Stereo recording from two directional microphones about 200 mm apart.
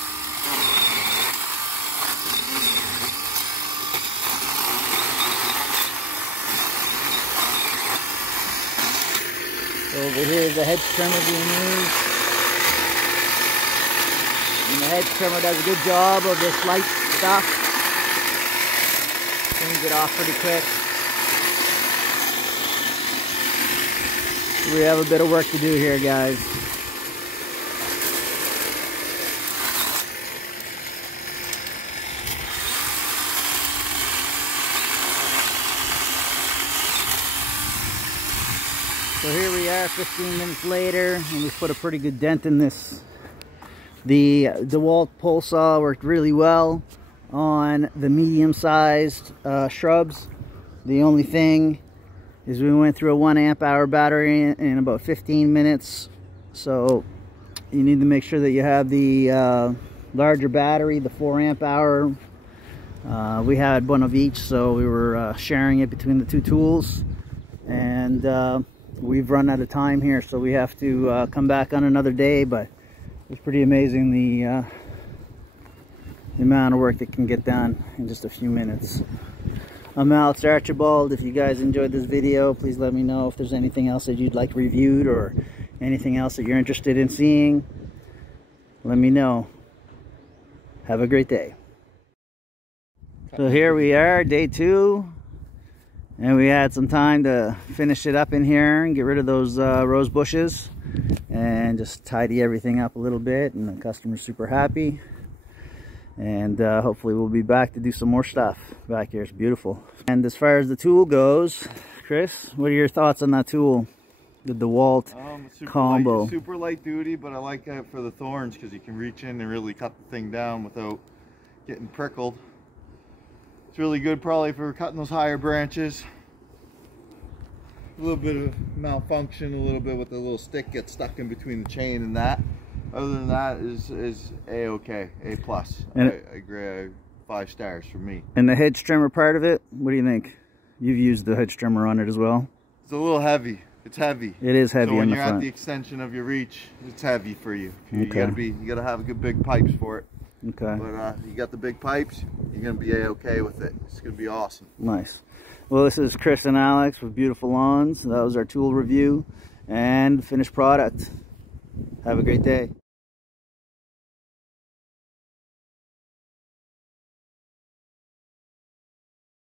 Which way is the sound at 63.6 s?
5° left (ahead or behind).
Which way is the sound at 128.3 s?
55° left (ahead or behind).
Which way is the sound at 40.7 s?
5° left (ahead or behind).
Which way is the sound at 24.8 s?
15° left (ahead or behind).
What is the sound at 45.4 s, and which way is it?
Speech, 5° left (ahead or behind).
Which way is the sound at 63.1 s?
10° left (ahead or behind).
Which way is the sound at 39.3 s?
5° left (ahead or behind).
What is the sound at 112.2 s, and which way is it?
Speech, 10° left (ahead or behind).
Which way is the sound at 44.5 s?
20° left (ahead or behind).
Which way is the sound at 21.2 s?
20° left (ahead or behind).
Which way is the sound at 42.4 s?
10° right (ahead or behind).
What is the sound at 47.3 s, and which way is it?
Speech, 10° right (ahead or behind).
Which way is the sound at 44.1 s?
Centre (ahead or behind).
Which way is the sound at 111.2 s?
10° right (ahead or behind).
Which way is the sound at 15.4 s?
5° left (ahead or behind).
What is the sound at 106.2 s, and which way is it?
Speech, 5° left (ahead or behind).